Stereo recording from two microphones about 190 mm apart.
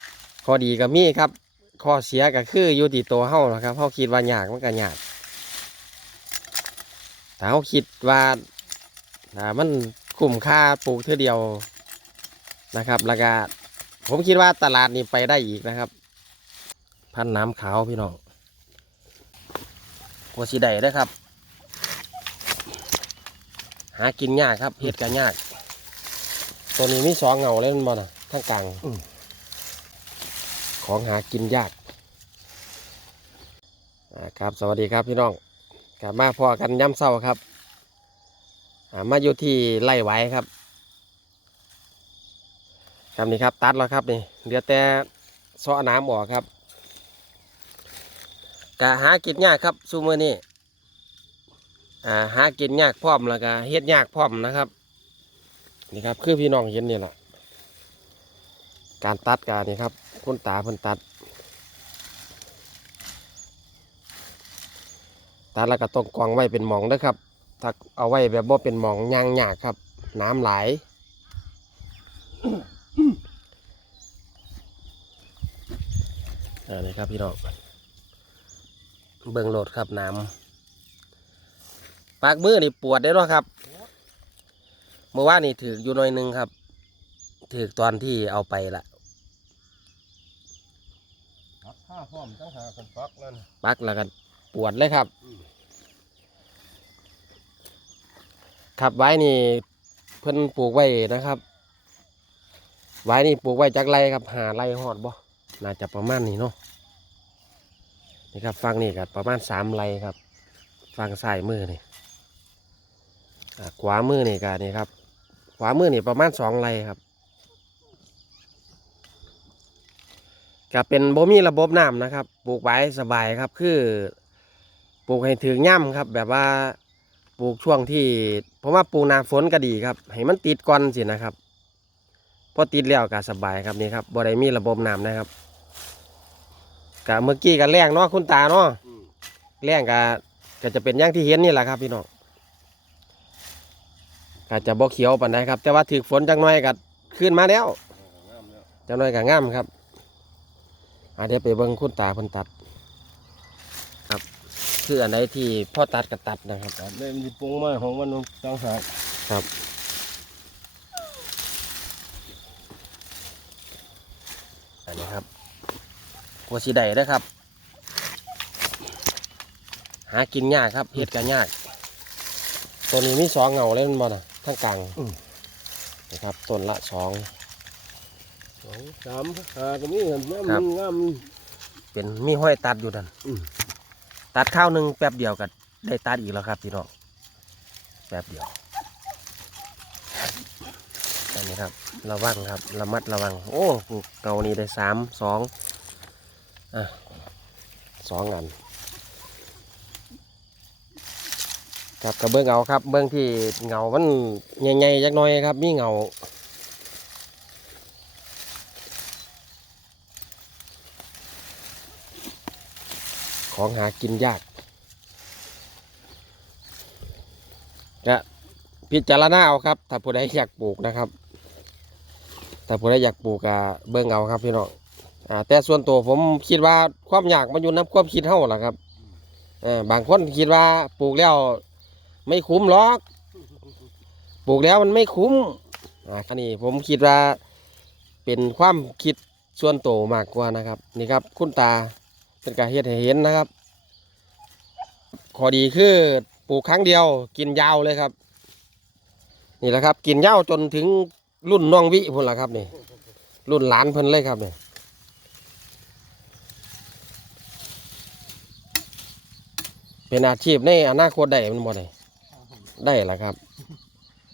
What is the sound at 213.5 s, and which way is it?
Speech, 20° right (ahead or behind).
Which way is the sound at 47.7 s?
65° left (ahead or behind).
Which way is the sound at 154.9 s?
25° right (ahead or behind).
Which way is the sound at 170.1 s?
25° right (ahead or behind).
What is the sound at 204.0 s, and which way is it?
Speech, 20° right (ahead or behind).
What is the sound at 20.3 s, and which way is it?
Speech, 20° right (ahead or behind).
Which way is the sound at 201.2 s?
Centre (ahead or behind).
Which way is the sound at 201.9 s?
20° right (ahead or behind).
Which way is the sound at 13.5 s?
5° left (ahead or behind).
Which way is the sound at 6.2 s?
5° left (ahead or behind).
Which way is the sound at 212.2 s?
35° left (ahead or behind).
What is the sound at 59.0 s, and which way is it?
Speech, 20° right (ahead or behind).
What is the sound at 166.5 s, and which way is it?
Speech, 20° right (ahead or behind).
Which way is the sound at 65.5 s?
25° right (ahead or behind).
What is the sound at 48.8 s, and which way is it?
Speech, 20° right (ahead or behind).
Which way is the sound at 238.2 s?
25° right (ahead or behind).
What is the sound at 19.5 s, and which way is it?
Boat, 25° left (ahead or behind).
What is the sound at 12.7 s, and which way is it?
Speech, 20° right (ahead or behind).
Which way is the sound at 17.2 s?
25° right (ahead or behind).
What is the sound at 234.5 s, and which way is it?
Speech, 25° right (ahead or behind).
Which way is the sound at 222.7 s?
25° right (ahead or behind).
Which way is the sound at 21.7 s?
Centre (ahead or behind).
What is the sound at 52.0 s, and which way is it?
Speech, 25° right (ahead or behind).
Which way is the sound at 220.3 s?
25° right (ahead or behind).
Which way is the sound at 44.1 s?
25° right (ahead or behind).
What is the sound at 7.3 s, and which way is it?
Speech, 20° right (ahead or behind).